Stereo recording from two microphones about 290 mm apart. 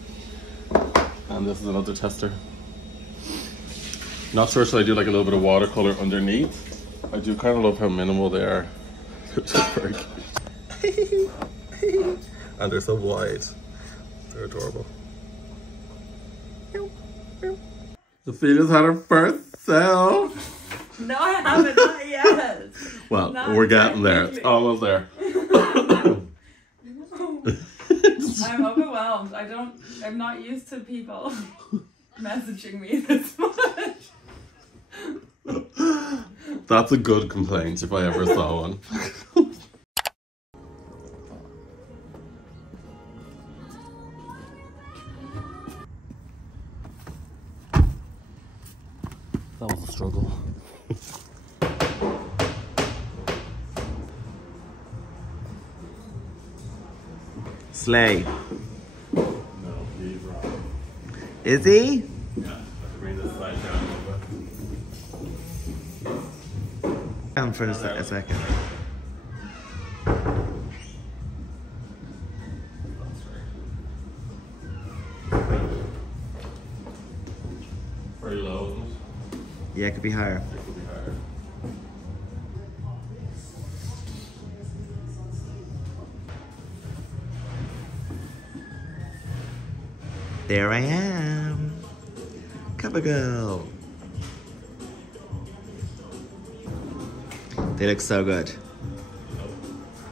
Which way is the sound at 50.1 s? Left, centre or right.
Centre.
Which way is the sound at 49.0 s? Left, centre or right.
Centre.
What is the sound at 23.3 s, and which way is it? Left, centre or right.
Speech, centre.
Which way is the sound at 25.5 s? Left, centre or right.
Centre.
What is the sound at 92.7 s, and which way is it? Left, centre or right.
Speech, centre.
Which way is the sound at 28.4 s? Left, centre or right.
Centre.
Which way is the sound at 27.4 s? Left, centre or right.
Centre.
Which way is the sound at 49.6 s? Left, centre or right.
Centre.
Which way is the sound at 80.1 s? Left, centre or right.
Centre.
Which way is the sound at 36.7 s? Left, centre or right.
Centre.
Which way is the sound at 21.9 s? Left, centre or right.
Centre.